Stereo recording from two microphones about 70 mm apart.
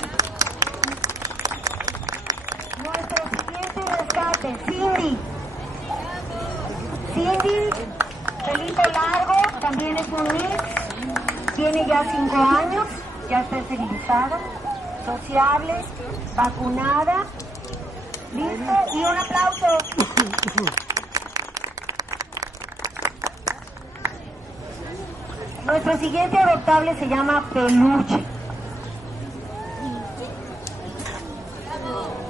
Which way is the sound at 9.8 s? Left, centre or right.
Left.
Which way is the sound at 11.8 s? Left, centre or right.
Centre.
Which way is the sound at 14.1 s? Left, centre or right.
Centre.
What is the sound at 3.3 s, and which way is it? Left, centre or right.
Run, right.